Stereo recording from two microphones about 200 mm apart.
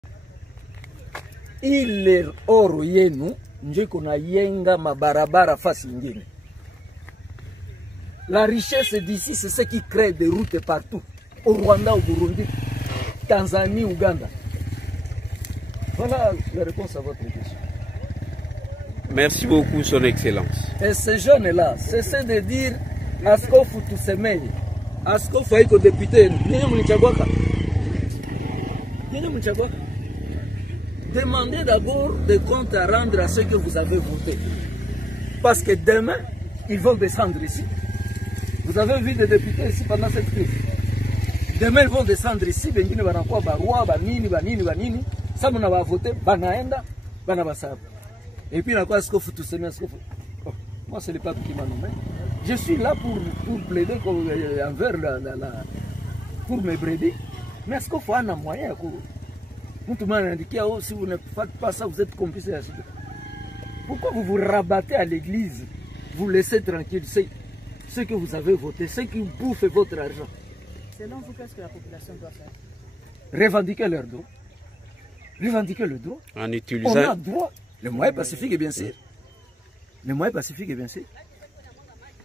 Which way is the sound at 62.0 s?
10° right (ahead or behind).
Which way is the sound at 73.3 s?
10° right (ahead or behind).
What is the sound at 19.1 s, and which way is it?
Speech, 5° right (ahead or behind).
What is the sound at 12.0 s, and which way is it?
Vehicle, 50° left (ahead or behind).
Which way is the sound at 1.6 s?
15° right (ahead or behind).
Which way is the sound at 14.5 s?
55° left (ahead or behind).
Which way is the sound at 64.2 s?
10° right (ahead or behind).